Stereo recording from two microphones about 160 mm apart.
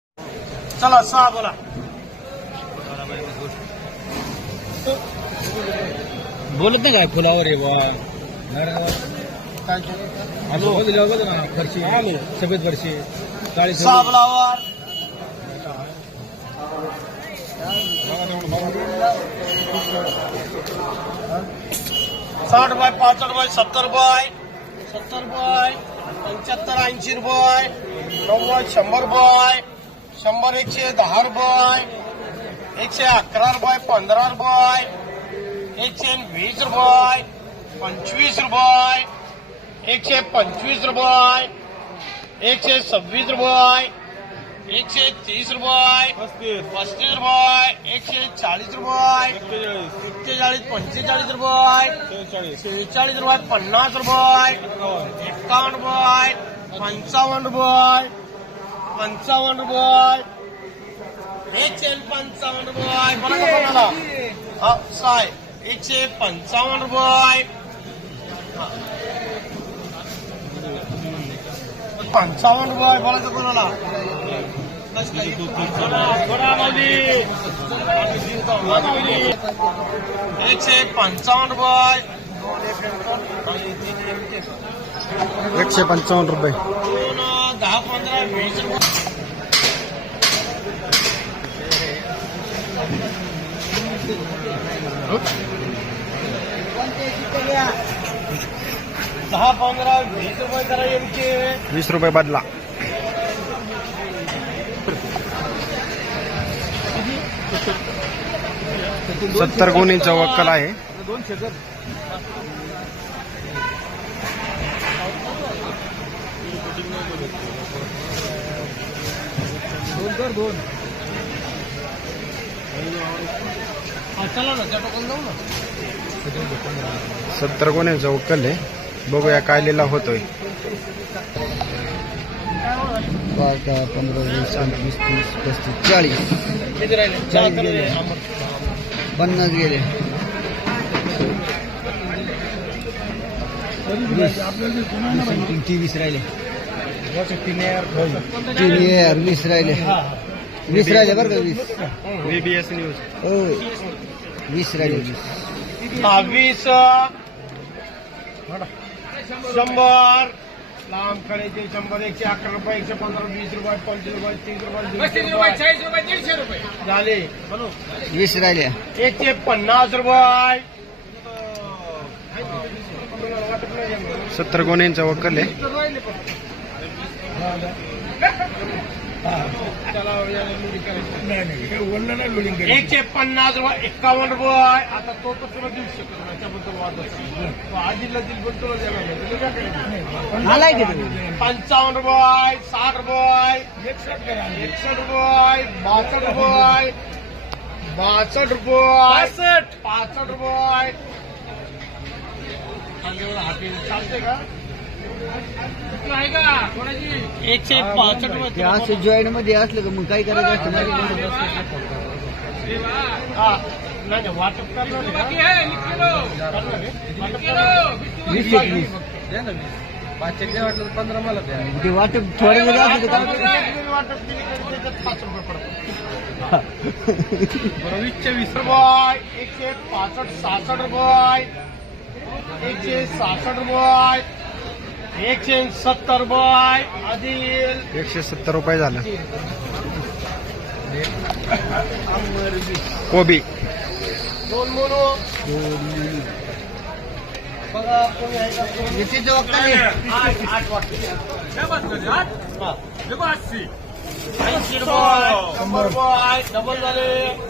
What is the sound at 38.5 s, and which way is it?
A man's voice, 5° right (ahead or behind).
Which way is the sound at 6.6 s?
50° left (ahead or behind).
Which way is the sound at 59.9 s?
25° right (ahead or behind).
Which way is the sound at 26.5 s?
20° right (ahead or behind).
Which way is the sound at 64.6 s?
30° right (ahead or behind).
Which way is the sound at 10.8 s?
90° left.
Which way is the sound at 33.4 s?
25° right (ahead or behind).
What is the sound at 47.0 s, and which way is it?
A man's voice, 10° right (ahead or behind).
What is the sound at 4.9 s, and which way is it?
Speech, 50° right (ahead or behind).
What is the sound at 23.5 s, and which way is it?
Speech, 20° right (ahead or behind).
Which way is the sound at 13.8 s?
25° right (ahead or behind).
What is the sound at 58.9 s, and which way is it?
A man's voice, 15° right (ahead or behind).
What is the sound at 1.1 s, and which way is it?
A man's voice, 10° right (ahead or behind).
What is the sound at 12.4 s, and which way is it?
A man's voice, 90° left.